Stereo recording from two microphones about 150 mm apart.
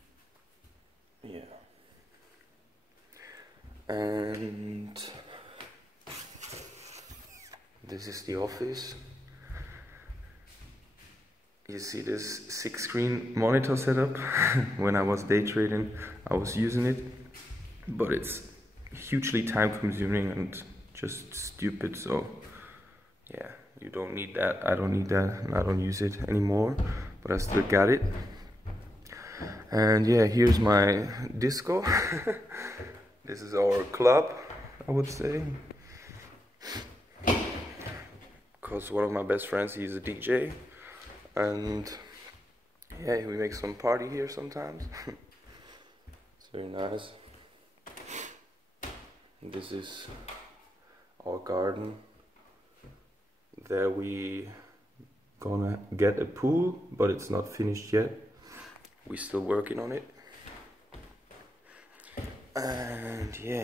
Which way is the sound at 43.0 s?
25° right (ahead or behind).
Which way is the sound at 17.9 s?
15° right (ahead or behind).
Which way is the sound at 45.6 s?
30° right (ahead or behind).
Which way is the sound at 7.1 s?
20° right (ahead or behind).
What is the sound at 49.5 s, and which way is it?
Speech, 35° right (ahead or behind).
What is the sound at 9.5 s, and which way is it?
Sniff, 20° right (ahead or behind).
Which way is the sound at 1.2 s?
40° right (ahead or behind).